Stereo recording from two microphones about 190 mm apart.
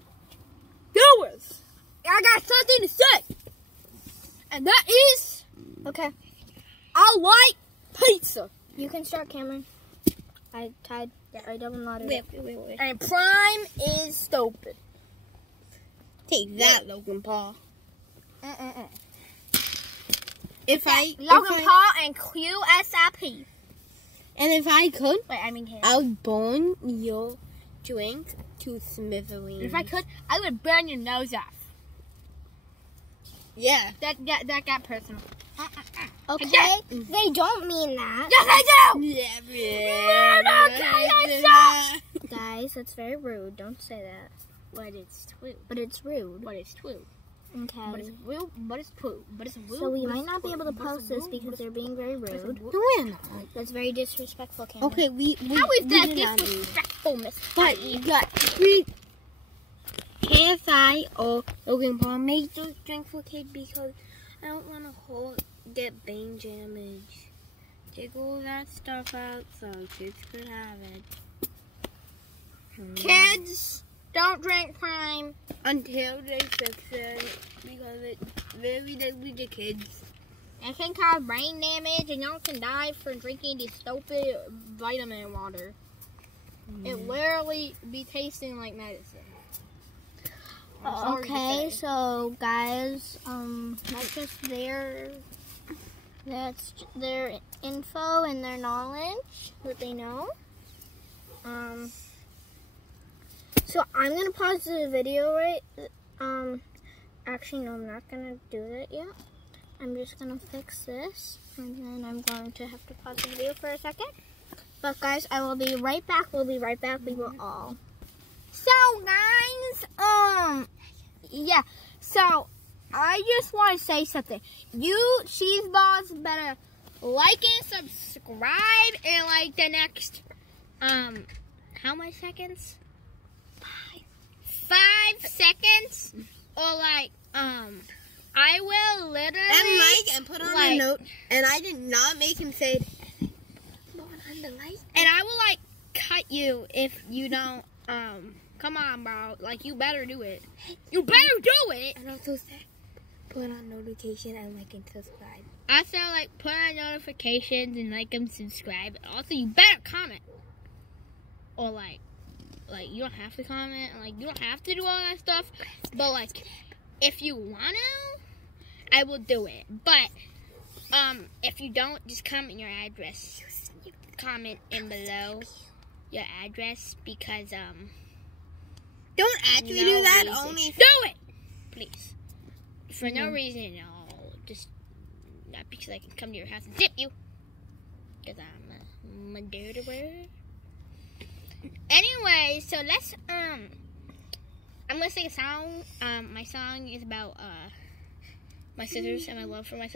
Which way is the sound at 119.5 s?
10° left (ahead or behind).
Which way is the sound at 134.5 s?
45° left (ahead or behind).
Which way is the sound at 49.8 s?
10° left (ahead or behind).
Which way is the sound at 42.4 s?
10° left (ahead or behind).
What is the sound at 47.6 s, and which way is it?
A woman's voice, 10° left (ahead or behind).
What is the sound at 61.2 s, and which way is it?
Speech, 15° right (ahead or behind).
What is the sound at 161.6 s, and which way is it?
A woman's voice, 45° left (ahead or behind).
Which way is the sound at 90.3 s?
5° left (ahead or behind).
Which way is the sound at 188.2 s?
45° left (ahead or behind).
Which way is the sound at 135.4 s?
45° left (ahead or behind).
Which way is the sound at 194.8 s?
45° left (ahead or behind).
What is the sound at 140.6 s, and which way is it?
Speech, 45° left (ahead or behind).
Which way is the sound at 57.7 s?
30° right (ahead or behind).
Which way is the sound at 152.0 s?
50° right (ahead or behind).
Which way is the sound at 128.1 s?
45° left (ahead or behind).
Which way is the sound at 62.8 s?
50° right (ahead or behind).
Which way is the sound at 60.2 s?
25° right (ahead or behind).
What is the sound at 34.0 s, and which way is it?
Speech, centre (ahead or behind).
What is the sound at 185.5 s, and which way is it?
A woman's voice, 45° left (ahead or behind).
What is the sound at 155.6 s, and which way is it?
A woman's voice, 45° left (ahead or behind).